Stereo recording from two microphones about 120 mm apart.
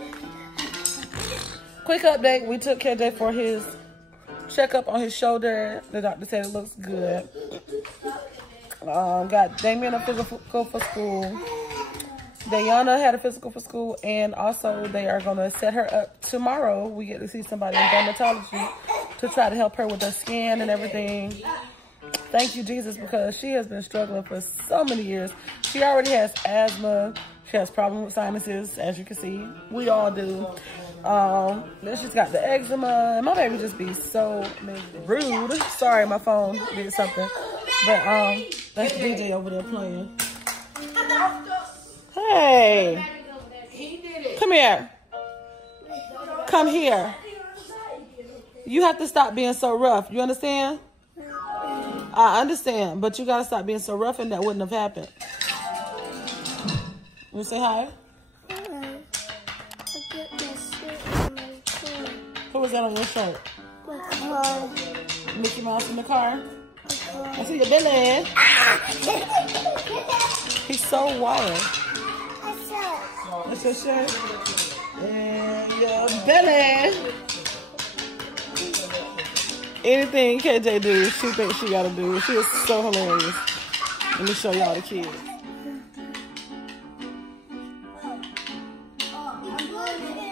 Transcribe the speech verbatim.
Quick update, we took K J for his checkup on his shoulder. The doctor said it looks good. Um, got Damien a physical for school. Dayana had a physical for school, and also they are going to set her up tomorrow. We get to see somebody in dermatology to try to help her with her skin and everything. Thank you, Jesus, because she has been struggling for so many years. She already has asthma. She has problems with sinuses, as you can see. We all do. Um, then she's got the eczema. And my baby just be so rude. Sorry, my phone did something. But um, that's D J over there playing. Hey. Come here. Come here. You have to stop being so rough. You understand? I understand, but you got to stop being so rough, and that wouldn't have happened. You say hi? Uh, I get my shirt on my shirt. Who was that on your shirt? My car. Mickey Mouse in the car? car. I see your belly. He's so wild. That's your shirt? And your belly. Anything K J do, she thinks she gotta do. She is so hilarious. Let me show y'all the kids.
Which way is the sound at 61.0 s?
Centre (ahead or behind).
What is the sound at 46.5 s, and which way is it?
A woman's voice, centre (ahead or behind).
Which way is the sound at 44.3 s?
10° left (ahead or behind).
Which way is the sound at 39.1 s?
70° right (ahead or behind).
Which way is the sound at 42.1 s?
15° left (ahead or behind).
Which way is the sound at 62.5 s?
90° right.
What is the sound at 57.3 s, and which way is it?
A woman's voice, 65° right (ahead or behind).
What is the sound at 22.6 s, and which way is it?
A woman's voice, 15° left (ahead or behind).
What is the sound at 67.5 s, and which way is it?
Speech, 90° right.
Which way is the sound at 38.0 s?
5° right (ahead or behind).